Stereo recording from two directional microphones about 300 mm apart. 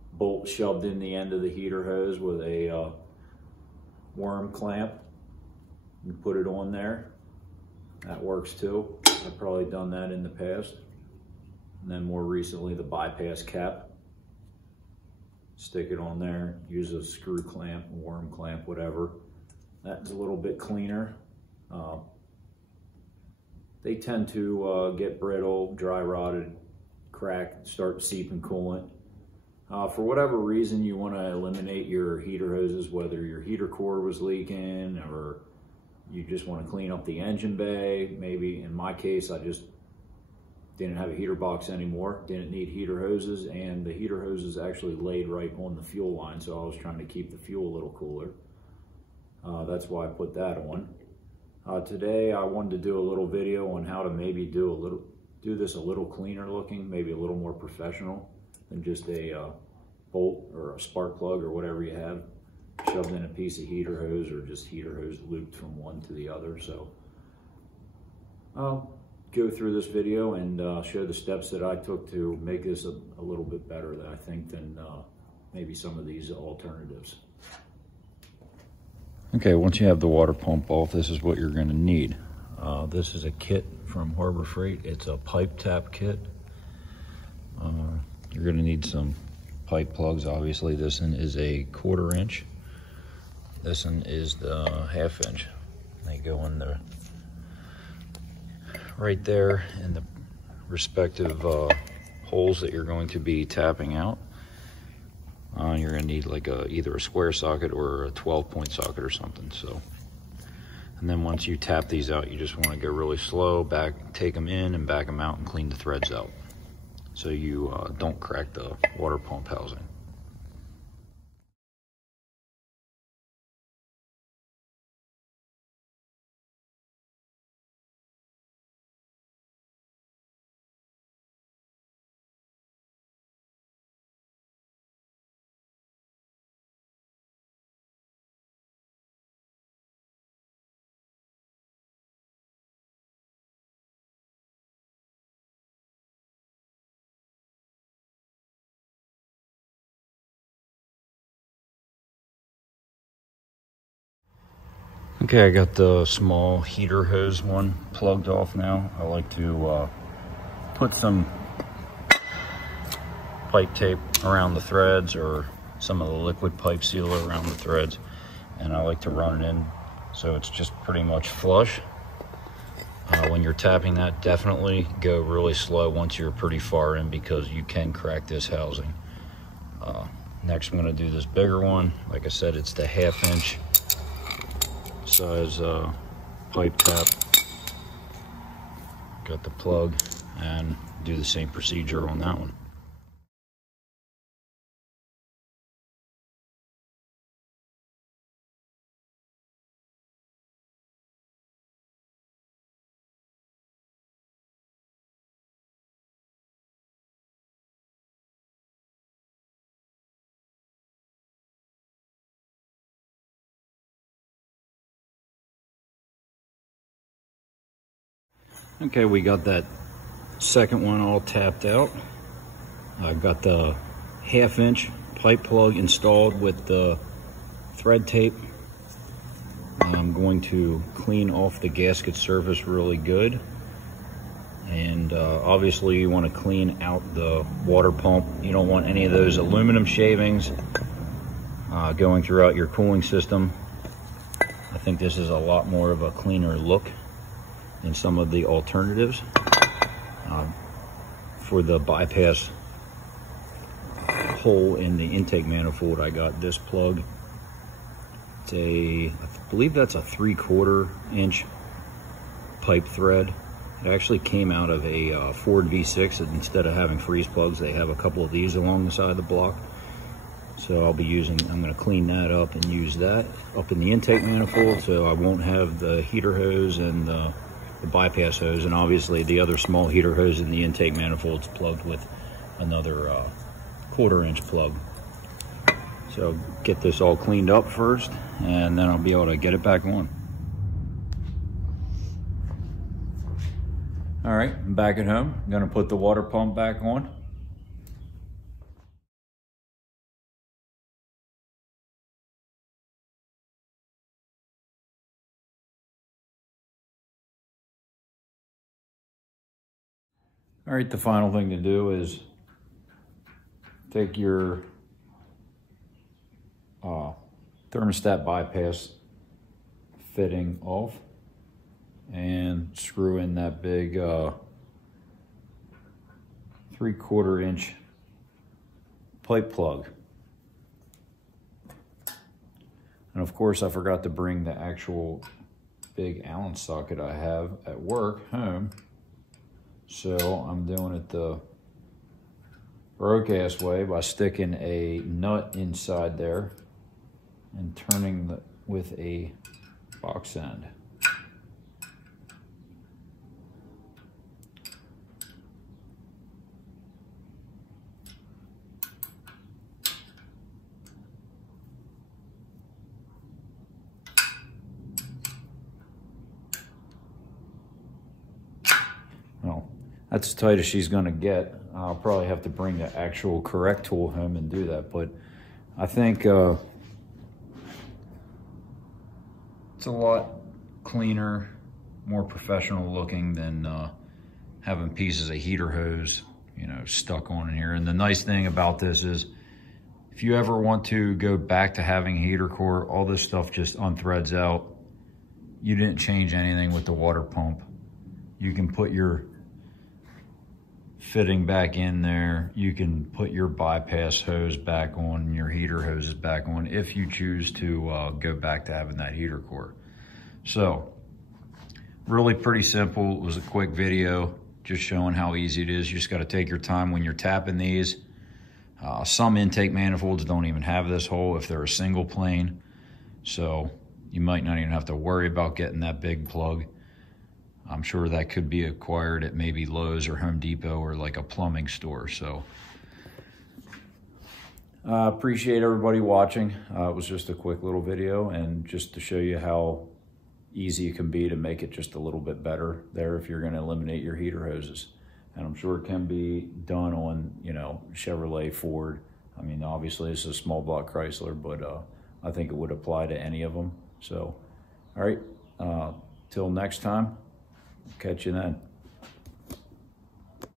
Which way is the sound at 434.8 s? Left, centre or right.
Centre.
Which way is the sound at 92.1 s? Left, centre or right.
Centre.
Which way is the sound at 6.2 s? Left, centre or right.
Centre.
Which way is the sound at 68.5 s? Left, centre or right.
Centre.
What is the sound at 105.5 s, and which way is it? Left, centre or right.
Speech, centre.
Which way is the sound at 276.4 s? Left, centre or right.
Right.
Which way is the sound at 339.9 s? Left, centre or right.
Centre.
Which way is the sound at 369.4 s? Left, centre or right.
Centre.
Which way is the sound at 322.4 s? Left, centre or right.
Centre.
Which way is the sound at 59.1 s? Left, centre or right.
Centre.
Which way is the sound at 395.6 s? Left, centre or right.
Centre.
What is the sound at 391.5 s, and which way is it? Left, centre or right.
Speech, centre.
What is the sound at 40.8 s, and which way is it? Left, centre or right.
Speech, centre.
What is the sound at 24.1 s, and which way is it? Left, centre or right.
Speech, centre.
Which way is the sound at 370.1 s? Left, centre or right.
Centre.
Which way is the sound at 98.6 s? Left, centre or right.
Centre.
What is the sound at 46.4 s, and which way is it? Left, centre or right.
Speech, centre.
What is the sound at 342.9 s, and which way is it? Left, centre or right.
Speech, centre.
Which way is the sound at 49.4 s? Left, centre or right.
Centre.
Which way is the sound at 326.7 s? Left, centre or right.
Centre.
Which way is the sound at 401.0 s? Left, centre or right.
Centre.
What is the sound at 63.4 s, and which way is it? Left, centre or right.
Speech, centre.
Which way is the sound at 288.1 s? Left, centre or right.
Right.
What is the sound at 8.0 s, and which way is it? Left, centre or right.
Speech, centre.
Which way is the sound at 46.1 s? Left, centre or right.
Centre.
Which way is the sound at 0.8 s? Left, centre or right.
Centre.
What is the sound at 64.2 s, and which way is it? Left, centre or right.
Speech, centre.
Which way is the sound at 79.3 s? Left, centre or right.
Centre.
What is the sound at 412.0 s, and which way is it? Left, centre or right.
Speech, centre.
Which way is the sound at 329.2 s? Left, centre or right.
Centre.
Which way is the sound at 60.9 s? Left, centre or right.
Centre.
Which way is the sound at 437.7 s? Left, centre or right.
Centre.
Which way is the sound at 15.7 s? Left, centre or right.
Centre.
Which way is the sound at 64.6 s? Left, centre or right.
Centre.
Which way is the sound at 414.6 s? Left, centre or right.
Centre.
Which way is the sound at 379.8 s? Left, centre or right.
Centre.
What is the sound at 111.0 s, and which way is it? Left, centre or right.
Speech, centre.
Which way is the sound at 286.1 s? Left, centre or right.
Right.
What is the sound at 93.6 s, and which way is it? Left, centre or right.
Speech, centre.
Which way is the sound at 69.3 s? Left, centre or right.
Centre.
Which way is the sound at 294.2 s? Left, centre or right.
Centre.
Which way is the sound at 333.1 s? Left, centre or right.
Centre.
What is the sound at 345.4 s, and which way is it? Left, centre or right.
Speech, centre.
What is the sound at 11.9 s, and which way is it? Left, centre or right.
Speech, centre.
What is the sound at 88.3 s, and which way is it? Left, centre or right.
Speech, centre.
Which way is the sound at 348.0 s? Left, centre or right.
Centre.